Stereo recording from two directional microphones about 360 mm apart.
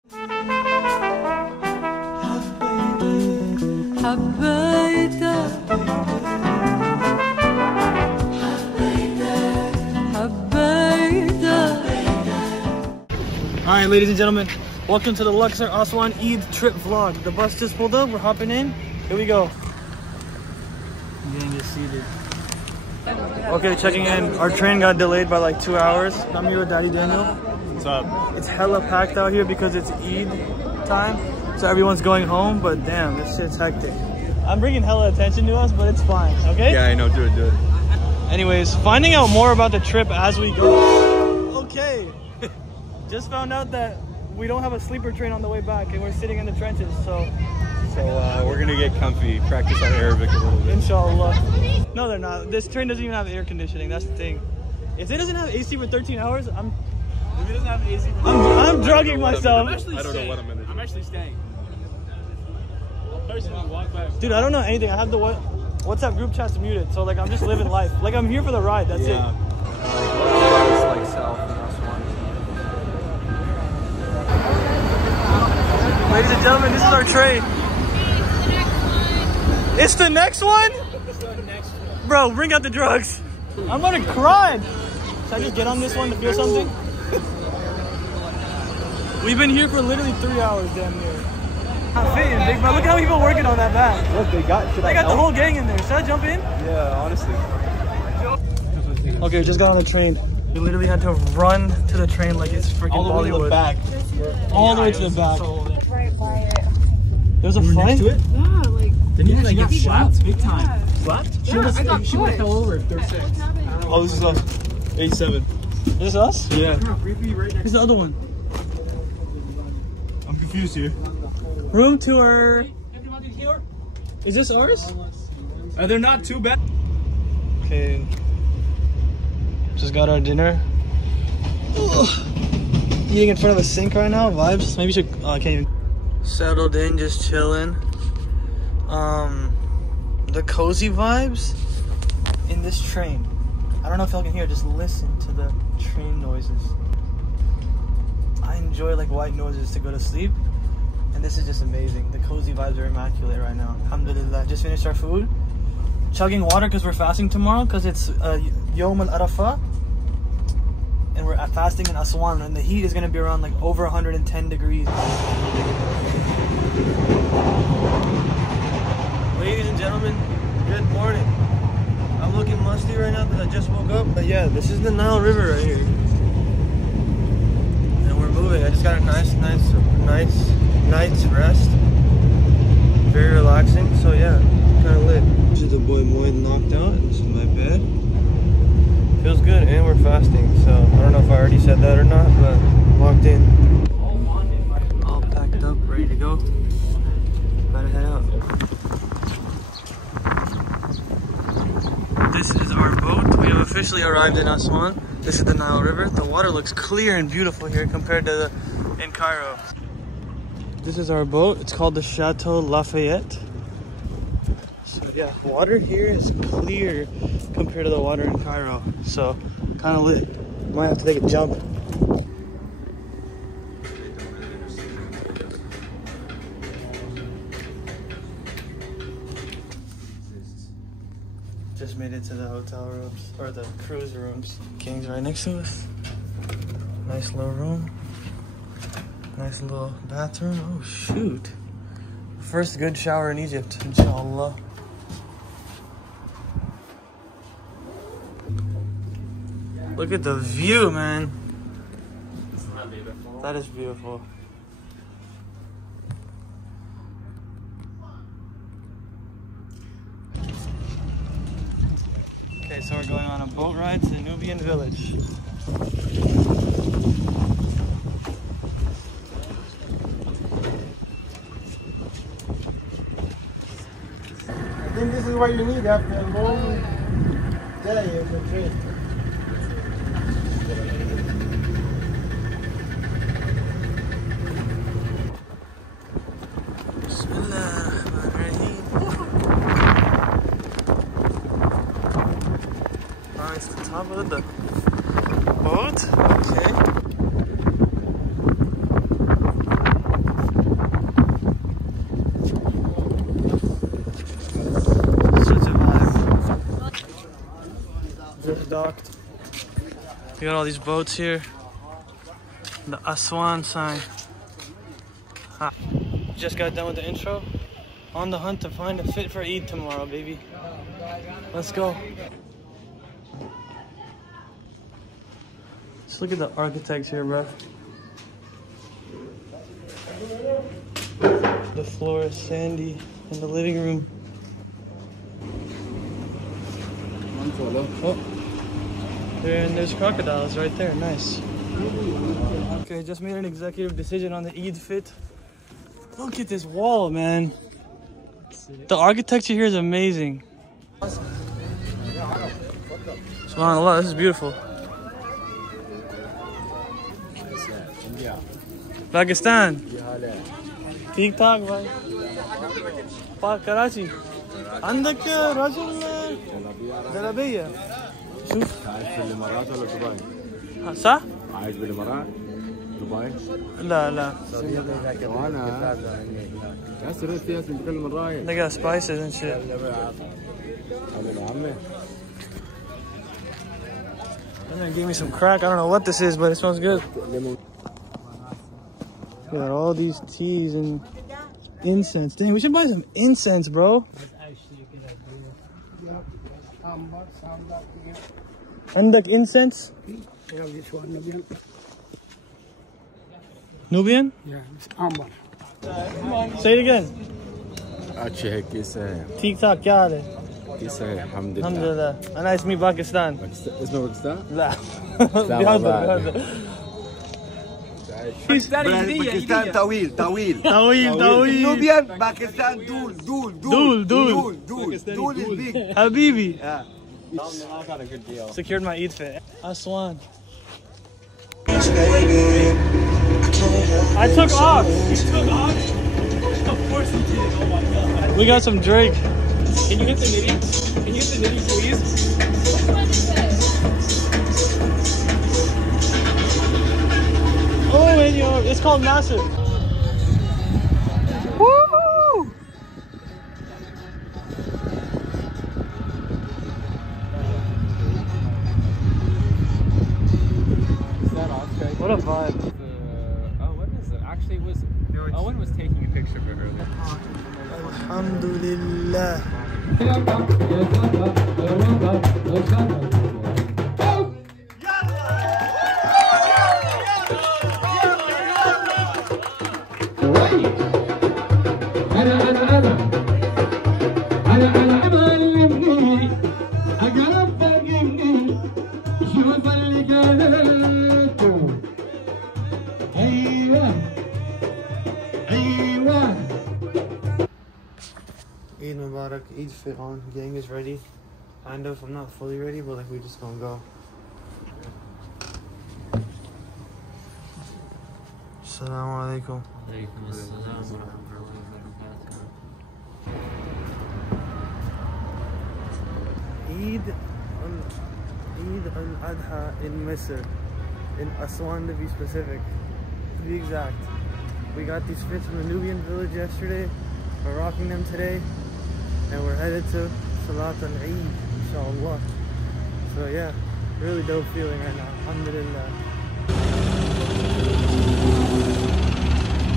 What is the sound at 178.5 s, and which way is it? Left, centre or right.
Speech, centre.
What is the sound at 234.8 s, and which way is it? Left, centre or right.
Speech, centre.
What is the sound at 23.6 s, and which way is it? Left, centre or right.
A man's voice, centre.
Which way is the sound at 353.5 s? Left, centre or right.
Centre.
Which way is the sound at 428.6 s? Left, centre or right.
Centre.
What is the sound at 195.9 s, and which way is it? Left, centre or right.
Vehicle, centre.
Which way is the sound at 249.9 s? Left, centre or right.
Centre.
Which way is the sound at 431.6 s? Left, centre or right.
Centre.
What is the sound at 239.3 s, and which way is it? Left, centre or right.
Speech, centre.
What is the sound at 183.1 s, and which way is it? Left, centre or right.
Speech, centre.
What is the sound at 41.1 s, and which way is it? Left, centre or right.
Music, centre.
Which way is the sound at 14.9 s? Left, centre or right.
Centre.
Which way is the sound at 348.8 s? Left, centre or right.
Centre.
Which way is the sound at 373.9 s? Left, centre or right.
Centre.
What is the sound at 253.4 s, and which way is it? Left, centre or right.
Speech, centre.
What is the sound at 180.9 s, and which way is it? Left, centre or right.
Speech, centre.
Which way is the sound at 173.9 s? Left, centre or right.
Centre.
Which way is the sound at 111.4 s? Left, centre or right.
Centre.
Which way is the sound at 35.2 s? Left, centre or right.
Centre.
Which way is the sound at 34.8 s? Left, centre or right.
Left.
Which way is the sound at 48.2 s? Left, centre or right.
Centre.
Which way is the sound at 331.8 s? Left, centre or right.
Centre.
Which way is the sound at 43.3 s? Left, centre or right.
Centre.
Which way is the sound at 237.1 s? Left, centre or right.
Centre.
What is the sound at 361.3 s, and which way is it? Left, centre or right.
Speech, left.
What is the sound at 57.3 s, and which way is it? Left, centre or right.
Speech, centre.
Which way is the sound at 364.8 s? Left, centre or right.
Centre.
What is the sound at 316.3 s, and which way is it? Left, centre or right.
Speech, centre.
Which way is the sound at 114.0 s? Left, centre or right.
Centre.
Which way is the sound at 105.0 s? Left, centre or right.
Centre.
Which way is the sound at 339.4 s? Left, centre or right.
Centre.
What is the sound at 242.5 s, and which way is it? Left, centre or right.
Speech, centre.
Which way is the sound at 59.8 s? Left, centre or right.
Centre.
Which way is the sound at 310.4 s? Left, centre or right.
Centre.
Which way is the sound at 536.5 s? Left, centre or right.
Centre.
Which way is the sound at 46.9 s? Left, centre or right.
Centre.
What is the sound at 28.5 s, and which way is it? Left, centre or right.
A man's voice, centre.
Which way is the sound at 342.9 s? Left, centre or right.
Centre.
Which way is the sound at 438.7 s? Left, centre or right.
Centre.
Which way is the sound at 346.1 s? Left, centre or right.
Centre.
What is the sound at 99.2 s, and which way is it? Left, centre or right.
Speech, centre.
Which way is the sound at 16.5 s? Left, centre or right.
Centre.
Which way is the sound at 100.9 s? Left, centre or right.
Centre.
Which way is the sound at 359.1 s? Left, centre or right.
Centre.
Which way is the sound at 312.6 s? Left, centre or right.
Centre.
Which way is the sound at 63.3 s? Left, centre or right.
Centre.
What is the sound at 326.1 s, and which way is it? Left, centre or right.
Speech, centre.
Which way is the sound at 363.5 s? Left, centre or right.
Centre.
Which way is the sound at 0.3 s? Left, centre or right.
Centre.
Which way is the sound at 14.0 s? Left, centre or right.
Centre.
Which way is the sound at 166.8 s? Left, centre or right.
Centre.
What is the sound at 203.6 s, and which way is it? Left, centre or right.
Speech, centre.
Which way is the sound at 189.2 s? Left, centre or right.
Centre.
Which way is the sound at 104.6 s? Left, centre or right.
Centre.